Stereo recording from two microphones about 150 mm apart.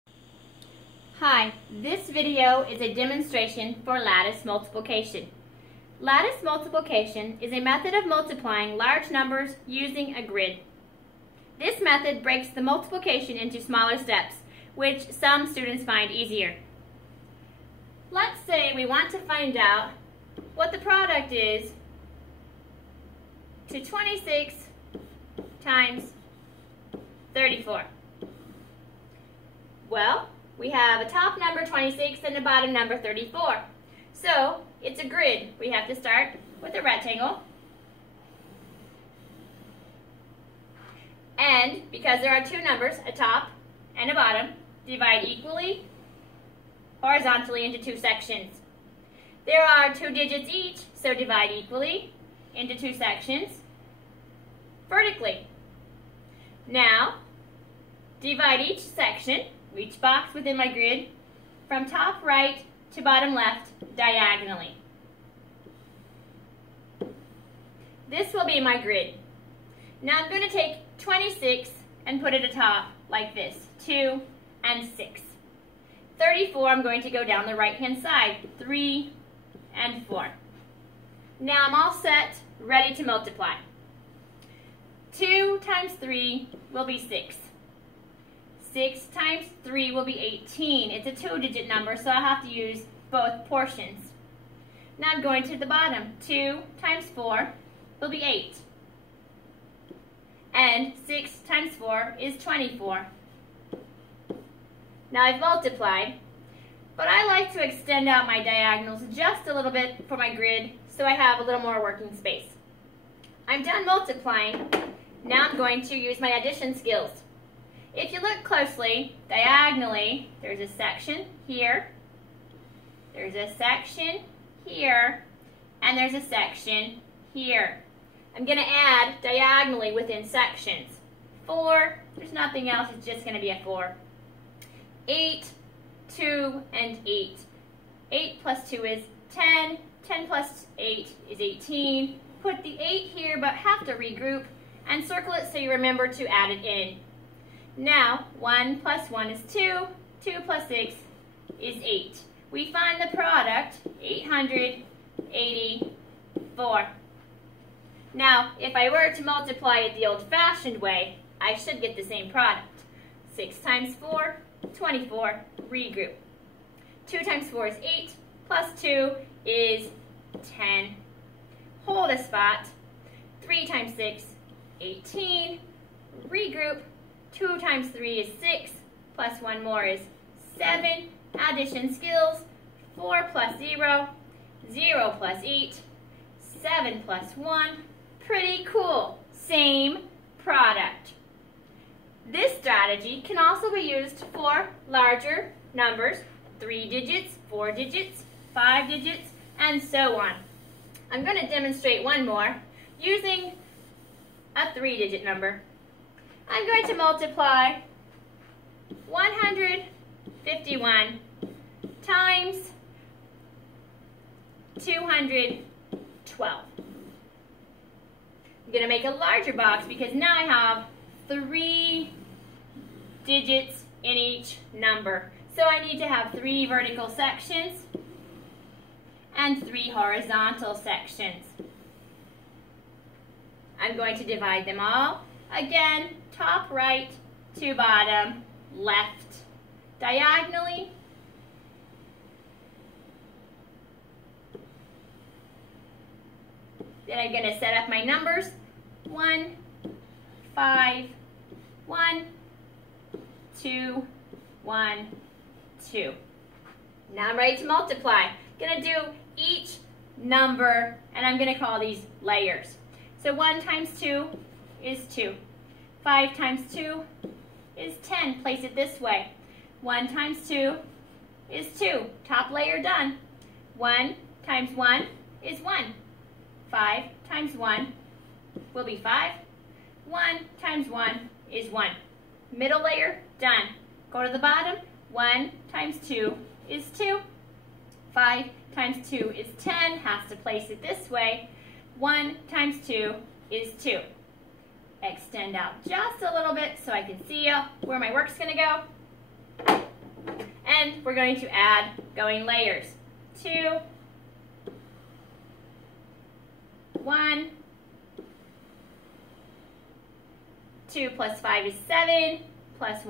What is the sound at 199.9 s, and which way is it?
A woman's voice, 15° right (ahead or behind).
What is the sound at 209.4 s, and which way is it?
A woman's voice, 15° right (ahead or behind).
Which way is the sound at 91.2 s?
15° right (ahead or behind).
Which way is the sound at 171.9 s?
20° right (ahead or behind).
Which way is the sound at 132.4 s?
15° right (ahead or behind).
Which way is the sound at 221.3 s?
20° right (ahead or behind).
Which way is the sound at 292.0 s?
15° right (ahead or behind).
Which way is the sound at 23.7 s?
15° right (ahead or behind).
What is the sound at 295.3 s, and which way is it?
A woman's voice, 15° right (ahead or behind).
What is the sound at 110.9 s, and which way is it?
A woman's voice, 15° right (ahead or behind).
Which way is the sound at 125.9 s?
20° right (ahead or behind).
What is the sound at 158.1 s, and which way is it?
A woman's voice, 15° right (ahead or behind).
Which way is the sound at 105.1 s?
15° right (ahead or behind).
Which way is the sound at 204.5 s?
15° right (ahead or behind).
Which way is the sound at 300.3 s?
15° right (ahead or behind).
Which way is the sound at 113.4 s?
20° right (ahead or behind).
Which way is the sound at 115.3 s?
15° right (ahead or behind).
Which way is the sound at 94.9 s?
15° right (ahead or behind).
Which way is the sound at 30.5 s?
20° right (ahead or behind).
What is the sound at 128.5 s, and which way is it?
A woman's voice, 10° right (ahead or behind).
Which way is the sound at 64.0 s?
20° right (ahead or behind).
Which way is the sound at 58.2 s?
15° right (ahead or behind).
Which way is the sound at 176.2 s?
15° right (ahead or behind).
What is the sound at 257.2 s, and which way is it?
A woman's voice, 15° right (ahead or behind).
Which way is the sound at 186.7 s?
20° right (ahead or behind).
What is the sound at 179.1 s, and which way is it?
A woman's voice, 20° right (ahead or behind).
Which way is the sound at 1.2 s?
15° left (ahead or behind).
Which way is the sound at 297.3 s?
20° right (ahead or behind).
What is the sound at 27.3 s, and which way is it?
Speech, 20° right (ahead or behind).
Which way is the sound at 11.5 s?
10° right (ahead or behind).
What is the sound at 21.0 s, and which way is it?
A woman's voice, 20° right (ahead or behind).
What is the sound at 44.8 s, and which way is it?
A woman's voice, 15° right (ahead or behind).